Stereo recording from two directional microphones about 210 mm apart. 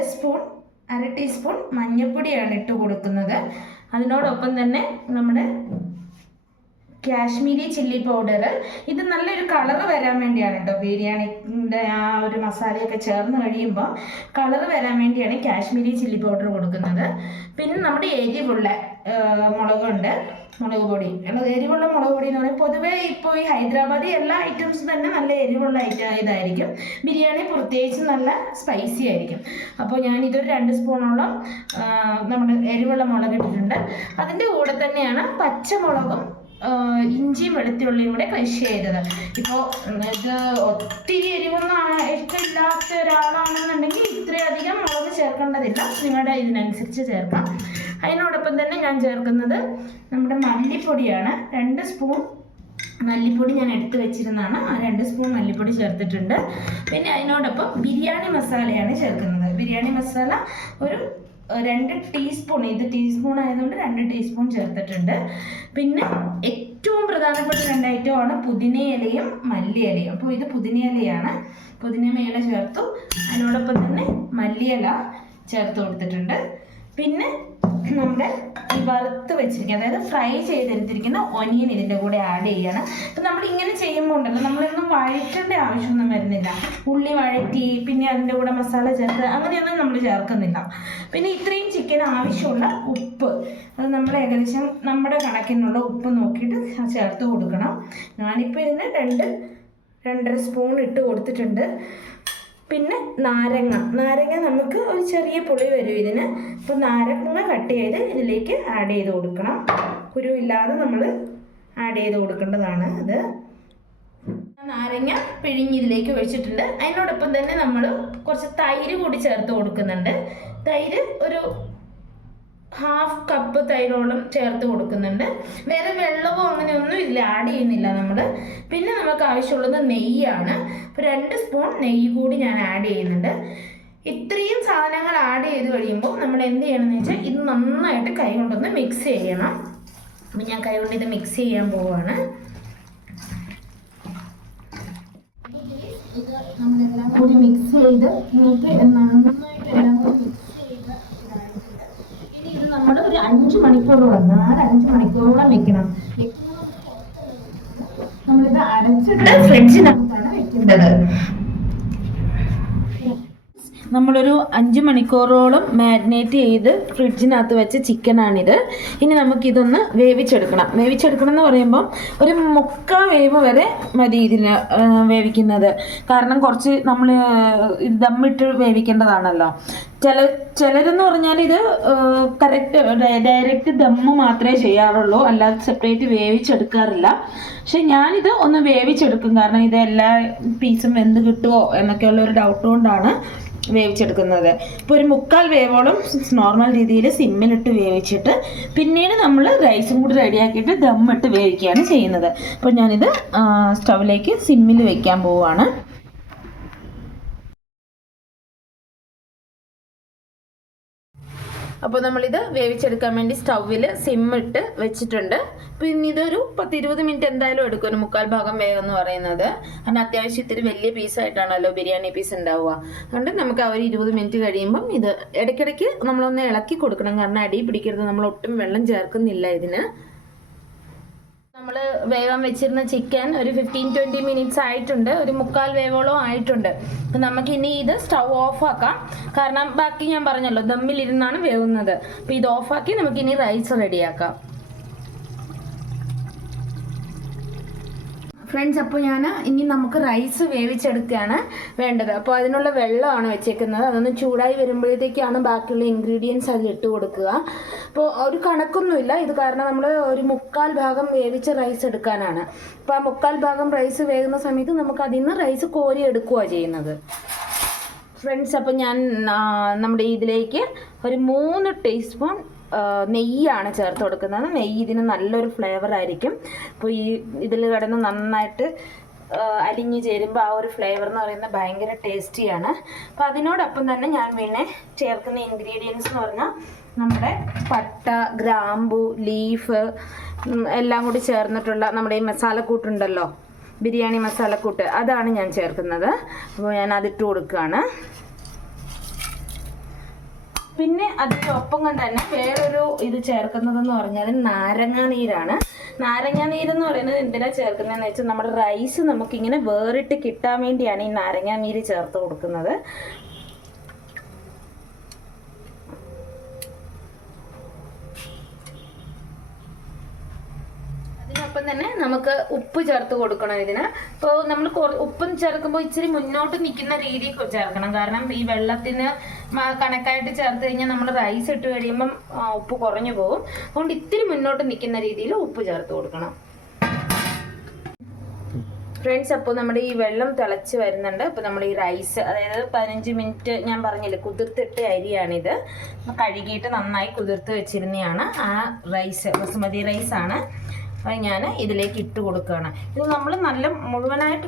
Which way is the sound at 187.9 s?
50° right (ahead or behind).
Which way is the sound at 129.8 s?
55° right (ahead or behind).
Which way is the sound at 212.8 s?
Centre (ahead or behind).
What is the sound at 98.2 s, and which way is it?
Music, 55° right (ahead or behind).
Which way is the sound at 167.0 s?
30° right (ahead or behind).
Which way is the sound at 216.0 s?
20° right (ahead or behind).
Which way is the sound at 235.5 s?
30° right (ahead or behind).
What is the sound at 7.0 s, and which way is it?
A woman's voice, 55° right (ahead or behind).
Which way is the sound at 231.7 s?
25° right (ahead or behind).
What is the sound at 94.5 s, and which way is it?
Speech, 55° right (ahead or behind).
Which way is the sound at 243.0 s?
20° right (ahead or behind).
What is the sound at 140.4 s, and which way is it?
A woman's voice, 55° right (ahead or behind).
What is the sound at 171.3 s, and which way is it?
A woman's voice, 25° right (ahead or behind).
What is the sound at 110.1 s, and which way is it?
Music, 50° right (ahead or behind).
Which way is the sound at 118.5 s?
55° right (ahead or behind).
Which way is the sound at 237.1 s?
30° right (ahead or behind).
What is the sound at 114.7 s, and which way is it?
A woman's voice, 55° right (ahead or behind).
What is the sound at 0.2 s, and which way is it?
A woman's voice, 50° right (ahead or behind).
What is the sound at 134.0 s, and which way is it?
A woman's voice, 55° right (ahead or behind).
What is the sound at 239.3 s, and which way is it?
A woman's voice, 25° right (ahead or behind).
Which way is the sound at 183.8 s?
40° right (ahead or behind).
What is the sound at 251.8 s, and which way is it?
A woman's voice, centre (ahead or behind).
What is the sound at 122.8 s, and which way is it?
A woman's voice, 60° right (ahead or behind).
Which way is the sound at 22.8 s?
55° right (ahead or behind).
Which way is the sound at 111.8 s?
55° right (ahead or behind).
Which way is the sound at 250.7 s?
15° left (ahead or behind).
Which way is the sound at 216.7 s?
35° right (ahead or behind).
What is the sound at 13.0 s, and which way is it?
A woman's voice, 55° right (ahead or behind).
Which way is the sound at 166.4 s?
55° right (ahead or behind).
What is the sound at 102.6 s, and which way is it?
Music, 45° right (ahead or behind).